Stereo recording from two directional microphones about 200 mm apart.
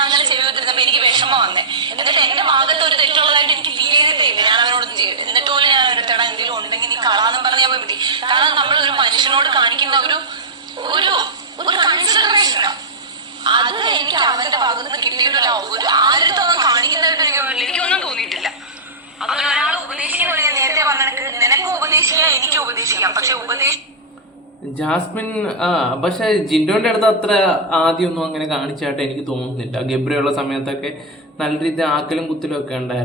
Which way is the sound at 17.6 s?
5° left (ahead or behind).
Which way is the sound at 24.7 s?
5° left (ahead or behind).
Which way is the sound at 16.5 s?
20° right (ahead or behind).